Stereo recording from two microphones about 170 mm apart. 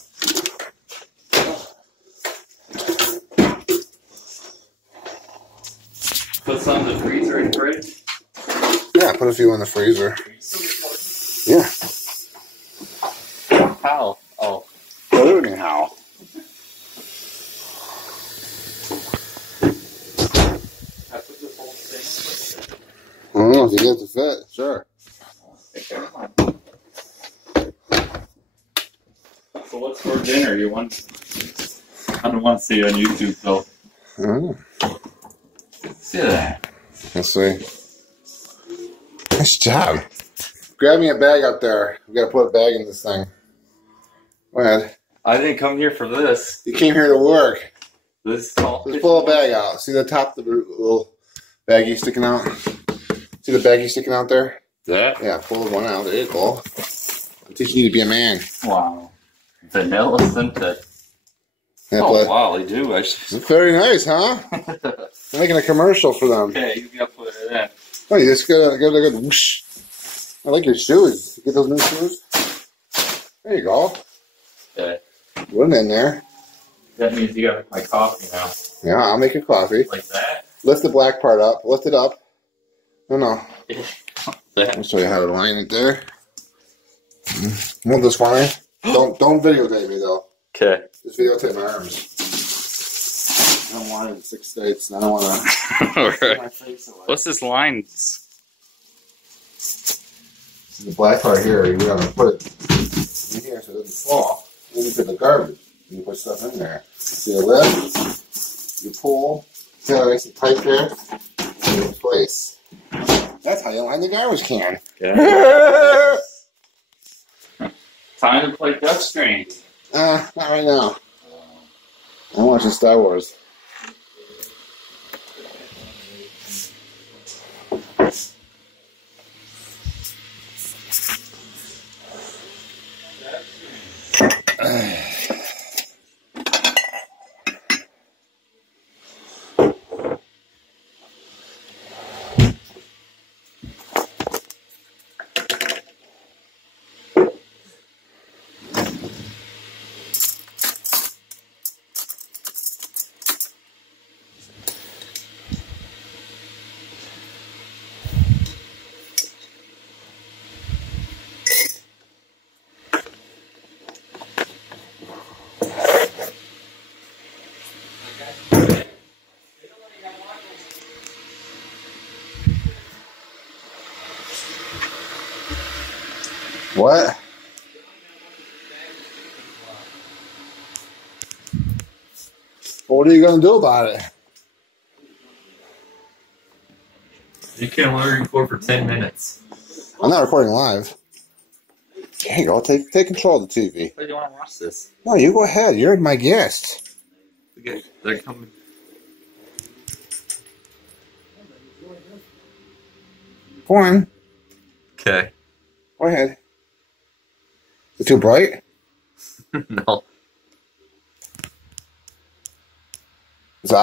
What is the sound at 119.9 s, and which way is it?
Speech, 45° left (ahead or behind).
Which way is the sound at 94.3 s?
35° right (ahead or behind).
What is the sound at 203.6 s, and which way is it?
Speech, 10° left (ahead or behind).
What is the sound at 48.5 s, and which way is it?
Speech, centre (ahead or behind).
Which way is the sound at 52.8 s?
Centre (ahead or behind).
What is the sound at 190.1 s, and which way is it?
Speech, 30° left (ahead or behind).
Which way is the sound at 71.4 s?
15° left (ahead or behind).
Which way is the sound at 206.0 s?
10° left (ahead or behind).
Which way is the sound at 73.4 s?
15° left (ahead or behind).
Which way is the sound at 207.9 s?
10° left (ahead or behind).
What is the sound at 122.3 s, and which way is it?
Speech, 60° left (ahead or behind).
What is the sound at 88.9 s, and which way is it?
Speech, 55° right (ahead or behind).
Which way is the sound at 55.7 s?
Centre (ahead or behind).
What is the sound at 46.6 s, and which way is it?
Speech, 5° left (ahead or behind).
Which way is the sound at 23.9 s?
25° left (ahead or behind).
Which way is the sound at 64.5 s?
15° left (ahead or behind).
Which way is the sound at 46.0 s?
15° left (ahead or behind).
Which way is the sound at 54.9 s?
35° left (ahead or behind).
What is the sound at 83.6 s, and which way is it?
Dog, 5° right (ahead or behind).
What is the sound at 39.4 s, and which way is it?
Speech, 15° right (ahead or behind).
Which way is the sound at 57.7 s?
25° left (ahead or behind).